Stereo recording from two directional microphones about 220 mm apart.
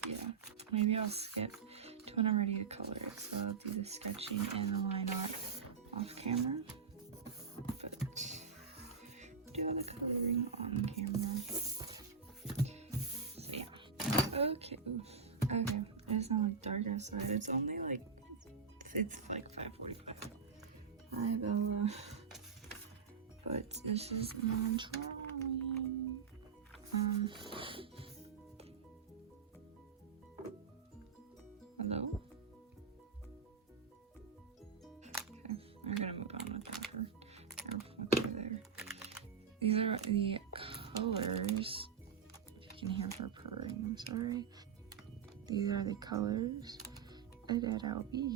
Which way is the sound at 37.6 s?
5° right (ahead or behind).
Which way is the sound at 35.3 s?
30° right (ahead or behind).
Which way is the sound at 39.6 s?
25° right (ahead or behind).